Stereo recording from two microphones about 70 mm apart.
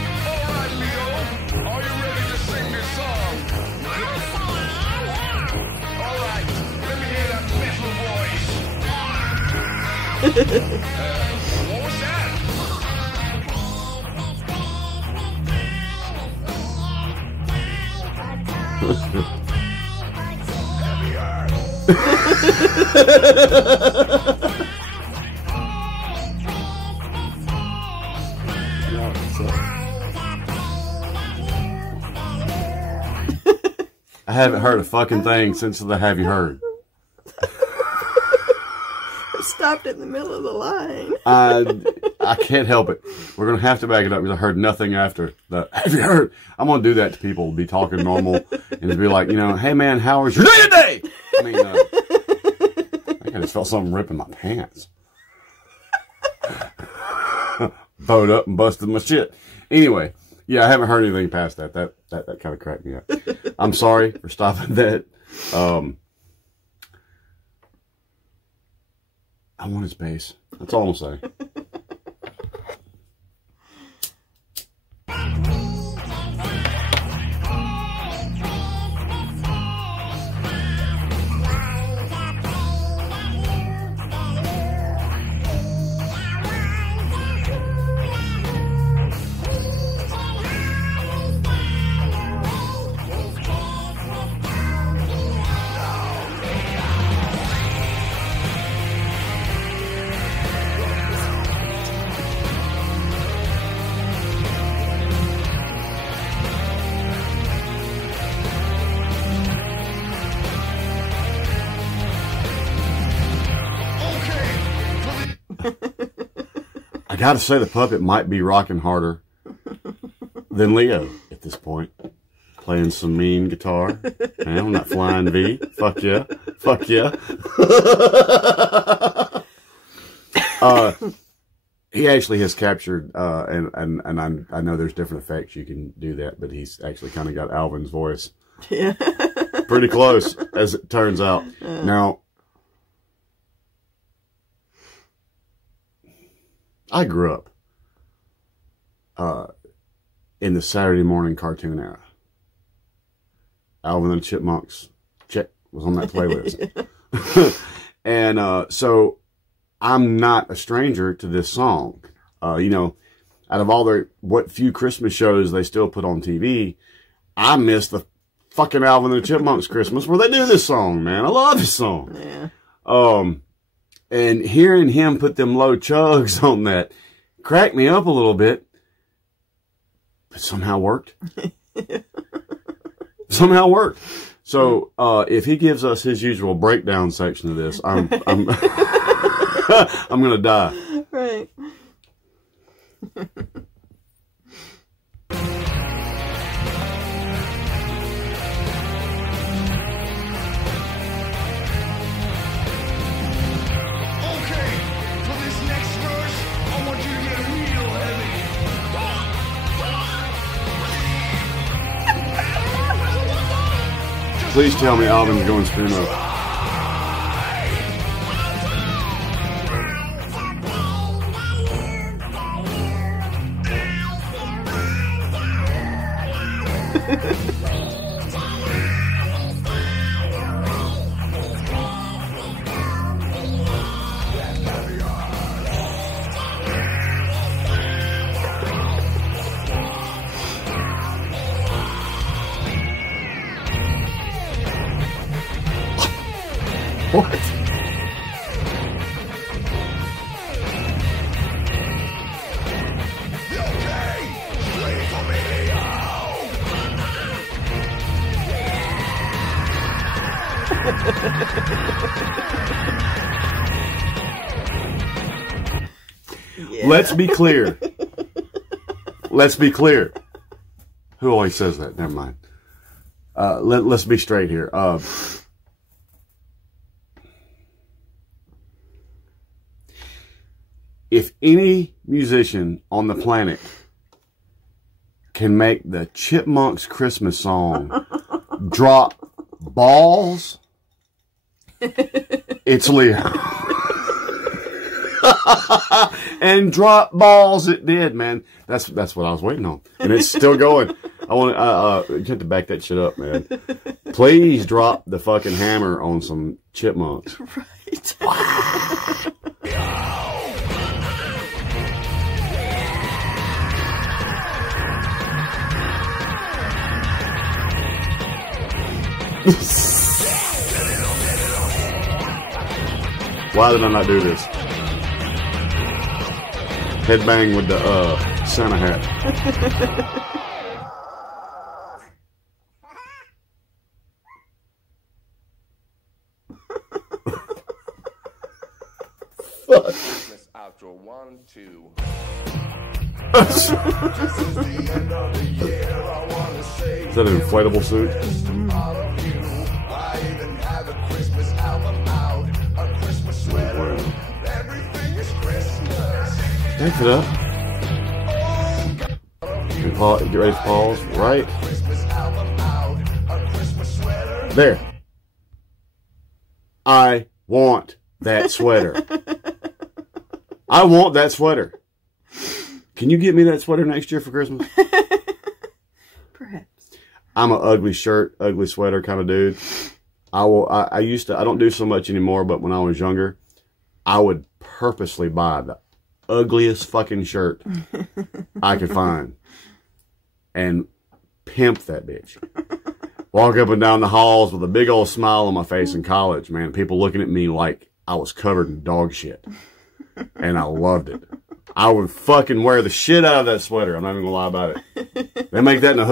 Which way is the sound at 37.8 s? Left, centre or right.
Left.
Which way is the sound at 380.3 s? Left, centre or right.
Left.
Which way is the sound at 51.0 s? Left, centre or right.
Right.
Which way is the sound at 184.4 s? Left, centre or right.
Left.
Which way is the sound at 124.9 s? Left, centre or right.
Left.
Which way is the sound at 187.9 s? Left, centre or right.
Right.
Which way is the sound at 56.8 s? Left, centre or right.
Left.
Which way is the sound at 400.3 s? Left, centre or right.
Left.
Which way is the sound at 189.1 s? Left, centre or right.
Left.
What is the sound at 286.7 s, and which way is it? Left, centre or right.
Speech, left.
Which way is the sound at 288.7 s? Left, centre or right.
Left.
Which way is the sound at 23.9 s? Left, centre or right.
Left.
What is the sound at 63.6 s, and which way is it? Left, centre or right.
Speech, left.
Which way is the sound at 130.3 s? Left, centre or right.
Right.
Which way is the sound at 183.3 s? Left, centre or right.
Left.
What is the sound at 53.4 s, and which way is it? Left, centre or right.
Speech, left.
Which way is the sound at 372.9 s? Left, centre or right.
Left.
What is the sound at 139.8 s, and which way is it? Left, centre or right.
Speech, left.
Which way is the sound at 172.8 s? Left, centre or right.
Left.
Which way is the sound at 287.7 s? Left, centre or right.
Right.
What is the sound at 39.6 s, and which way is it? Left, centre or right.
A woman's voice, right.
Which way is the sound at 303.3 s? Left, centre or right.
Right.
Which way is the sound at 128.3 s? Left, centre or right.
Left.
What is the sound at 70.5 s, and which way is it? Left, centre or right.
Speech, left.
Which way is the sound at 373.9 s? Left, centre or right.
Left.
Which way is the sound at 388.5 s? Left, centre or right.
Left.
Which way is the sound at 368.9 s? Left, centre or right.
Right.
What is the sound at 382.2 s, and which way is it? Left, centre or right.
Speech, left.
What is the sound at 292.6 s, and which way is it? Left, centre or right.
Speech, left.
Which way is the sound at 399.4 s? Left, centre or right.
Centre.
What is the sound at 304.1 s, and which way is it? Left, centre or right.
Speech, left.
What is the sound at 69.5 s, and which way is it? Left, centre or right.
Speech, left.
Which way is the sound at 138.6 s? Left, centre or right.
Right.